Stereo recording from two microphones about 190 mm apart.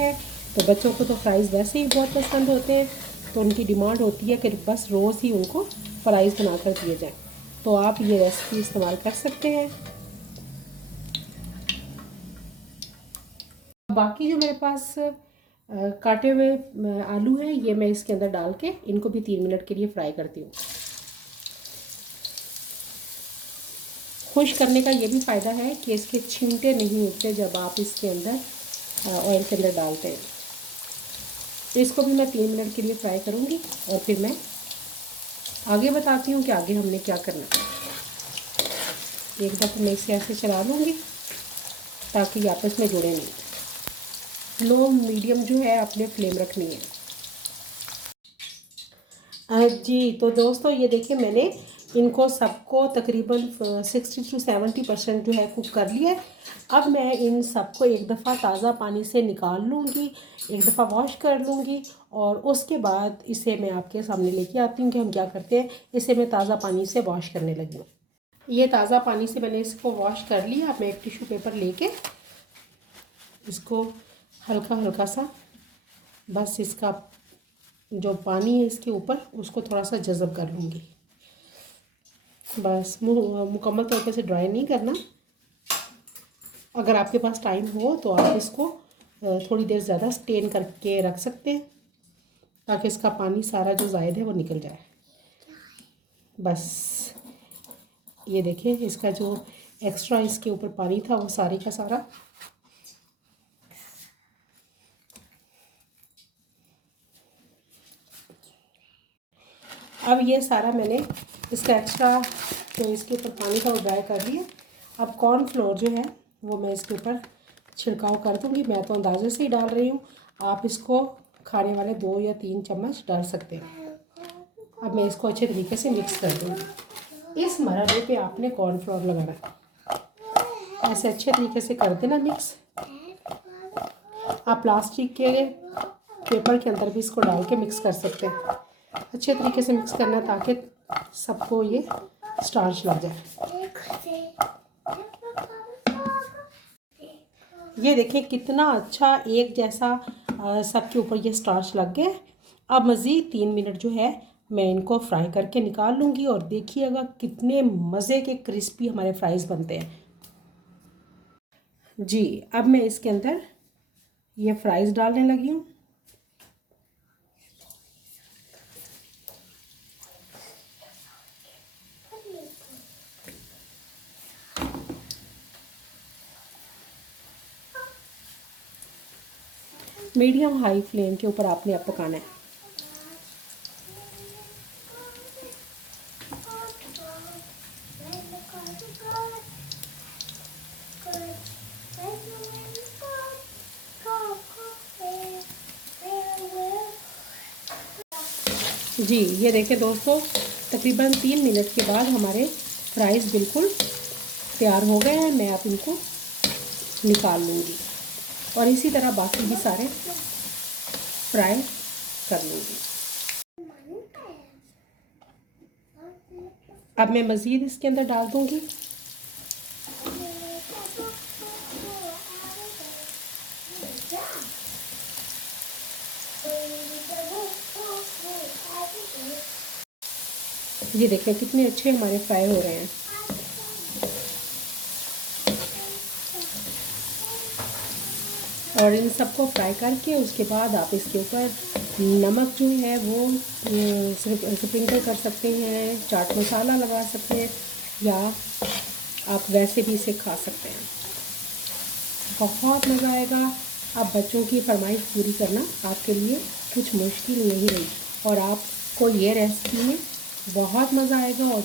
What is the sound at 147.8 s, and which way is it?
Speech, 45° right (ahead or behind).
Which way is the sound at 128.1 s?
45° right (ahead or behind).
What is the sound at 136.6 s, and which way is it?
A woman's voice, 30° right (ahead or behind).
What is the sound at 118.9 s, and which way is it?
Speech, 55° right (ahead or behind).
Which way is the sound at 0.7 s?
35° right (ahead or behind).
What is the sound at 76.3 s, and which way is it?
Speech, 45° right (ahead or behind).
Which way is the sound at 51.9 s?
30° right (ahead or behind).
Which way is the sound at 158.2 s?
40° right (ahead or behind).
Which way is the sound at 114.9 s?
50° right (ahead or behind).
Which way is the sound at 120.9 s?
55° right (ahead or behind).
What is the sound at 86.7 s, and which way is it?
Speech, 50° right (ahead or behind).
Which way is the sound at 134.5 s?
35° right (ahead or behind).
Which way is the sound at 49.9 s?
40° right (ahead or behind).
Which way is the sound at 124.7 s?
45° right (ahead or behind).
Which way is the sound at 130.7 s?
30° right (ahead or behind).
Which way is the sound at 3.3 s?
35° right (ahead or behind).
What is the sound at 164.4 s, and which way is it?
A woman's voice, 45° right (ahead or behind).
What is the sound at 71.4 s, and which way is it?
Speech, 50° right (ahead or behind).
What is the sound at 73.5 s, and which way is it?
Speech, 45° right (ahead or behind).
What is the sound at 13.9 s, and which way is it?
Speech, 45° right (ahead or behind).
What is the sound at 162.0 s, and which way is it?
A woman's voice, 45° right (ahead or behind).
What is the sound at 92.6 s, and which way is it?
Speech, 50° right (ahead or behind).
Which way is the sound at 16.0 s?
35° right (ahead or behind).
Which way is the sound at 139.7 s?
35° right (ahead or behind).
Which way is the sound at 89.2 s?
45° right (ahead or behind).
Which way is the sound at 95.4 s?
20° right (ahead or behind).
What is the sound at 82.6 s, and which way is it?
Speech, 45° right (ahead or behind).